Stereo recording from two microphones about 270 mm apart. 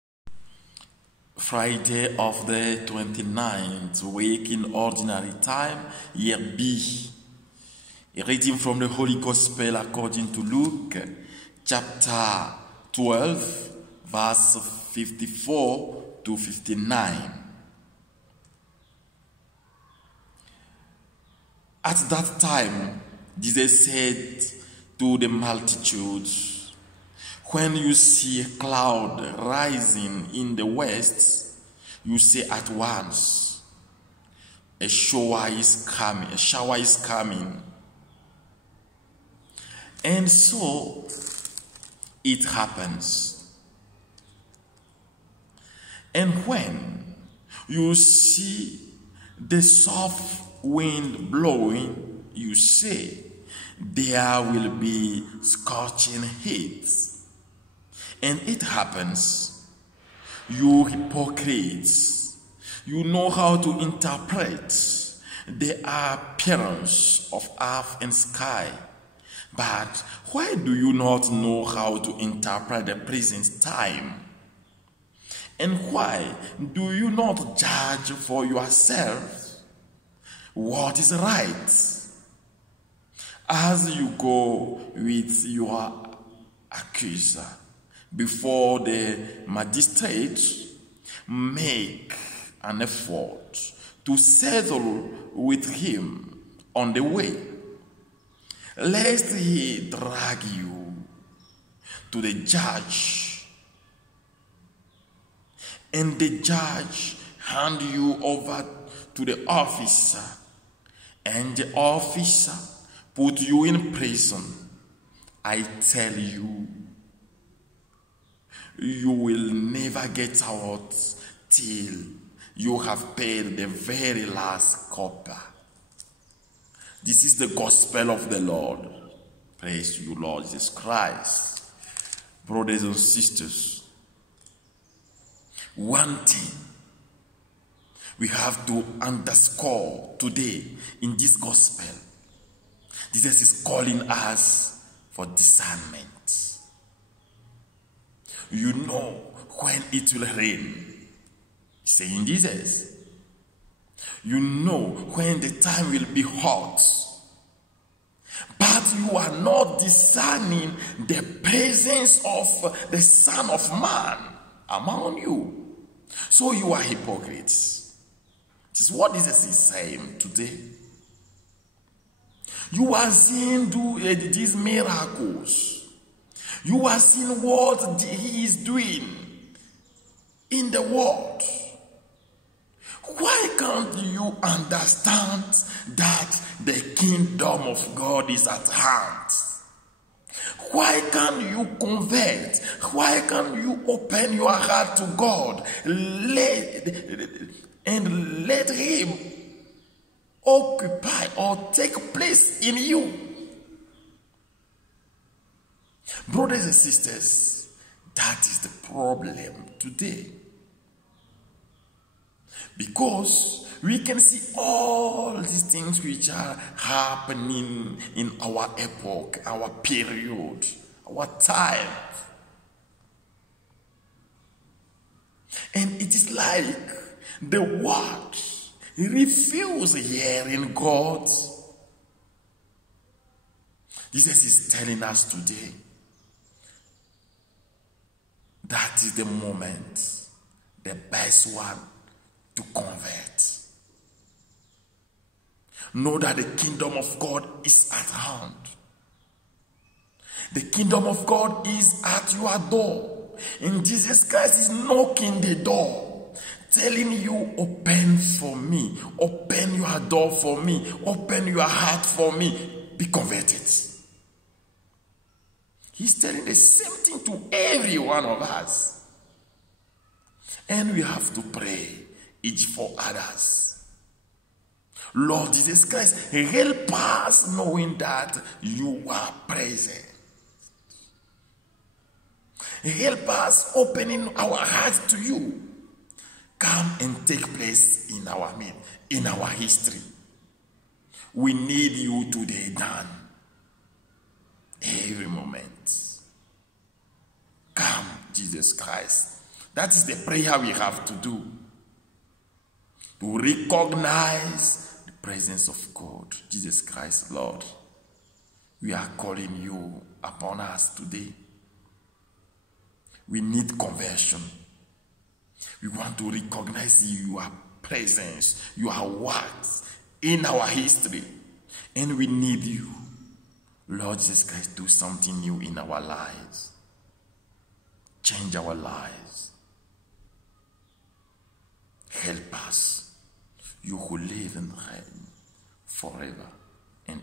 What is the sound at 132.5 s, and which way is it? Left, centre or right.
A man's voice, centre.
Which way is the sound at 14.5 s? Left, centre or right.
Right.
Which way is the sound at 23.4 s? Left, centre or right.
Centre.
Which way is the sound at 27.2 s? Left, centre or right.
Centre.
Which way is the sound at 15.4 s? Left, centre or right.
Centre.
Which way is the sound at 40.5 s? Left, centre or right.
Centre.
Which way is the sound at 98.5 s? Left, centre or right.
Centre.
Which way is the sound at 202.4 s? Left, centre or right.
Centre.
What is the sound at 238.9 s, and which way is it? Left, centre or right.
A man's voice, centre.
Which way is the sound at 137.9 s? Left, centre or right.
Centre.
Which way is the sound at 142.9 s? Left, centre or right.
Centre.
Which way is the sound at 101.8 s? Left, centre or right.
Centre.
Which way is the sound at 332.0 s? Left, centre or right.
Centre.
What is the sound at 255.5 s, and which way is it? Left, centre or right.
A man's voice, centre.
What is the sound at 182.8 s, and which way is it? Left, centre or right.
A man's voice, centre.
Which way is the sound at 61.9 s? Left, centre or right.
Centre.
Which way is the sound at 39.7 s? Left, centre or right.
Centre.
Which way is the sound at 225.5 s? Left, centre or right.
Centre.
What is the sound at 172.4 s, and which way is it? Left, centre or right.
Speech, centre.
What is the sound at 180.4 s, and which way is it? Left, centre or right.
A man's voice, centre.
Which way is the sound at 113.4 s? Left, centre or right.
Centre.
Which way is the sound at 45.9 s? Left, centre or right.
Centre.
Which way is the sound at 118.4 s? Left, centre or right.
Centre.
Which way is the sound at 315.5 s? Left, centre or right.
Centre.